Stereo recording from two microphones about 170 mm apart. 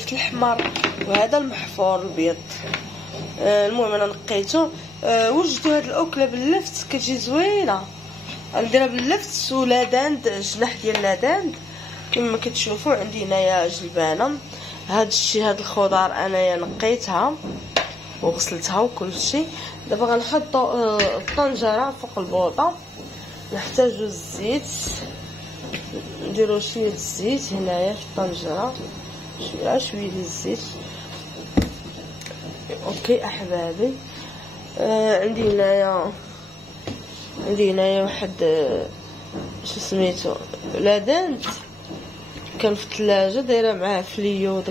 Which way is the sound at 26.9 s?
Centre (ahead or behind).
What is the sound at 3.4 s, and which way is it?
A man's voice, centre (ahead or behind).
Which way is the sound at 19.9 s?
20° left (ahead or behind).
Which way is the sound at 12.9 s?
10° left (ahead or behind).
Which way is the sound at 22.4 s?
Centre (ahead or behind).